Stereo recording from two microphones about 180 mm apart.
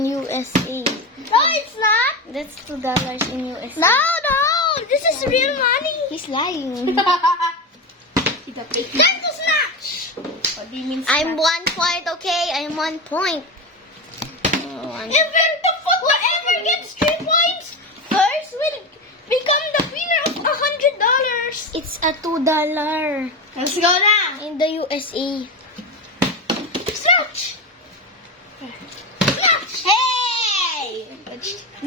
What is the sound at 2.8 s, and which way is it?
Speech, 10° right (ahead or behind).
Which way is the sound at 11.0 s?
5° left (ahead or behind).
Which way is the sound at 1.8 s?
10° left (ahead or behind).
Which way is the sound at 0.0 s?
15° left (ahead or behind).